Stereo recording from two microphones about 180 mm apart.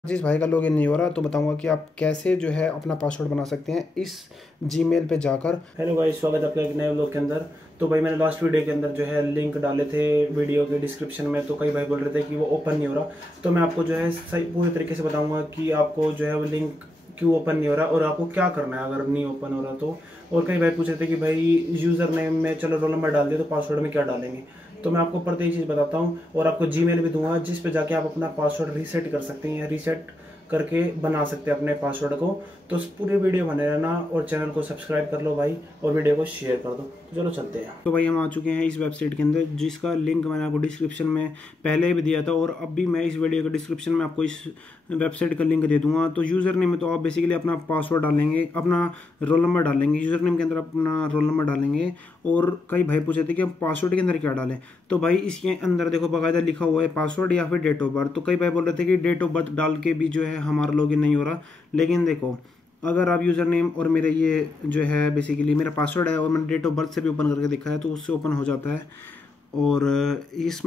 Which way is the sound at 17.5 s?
10° right (ahead or behind).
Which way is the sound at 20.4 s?
10° right (ahead or behind).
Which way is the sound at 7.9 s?
10° right (ahead or behind).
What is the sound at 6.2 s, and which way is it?
Speech, 20° right (ahead or behind).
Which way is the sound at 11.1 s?
10° right (ahead or behind).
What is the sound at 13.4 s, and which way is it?
Speech, 10° right (ahead or behind).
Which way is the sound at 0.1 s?
5° left (ahead or behind).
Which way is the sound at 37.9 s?
5° left (ahead or behind).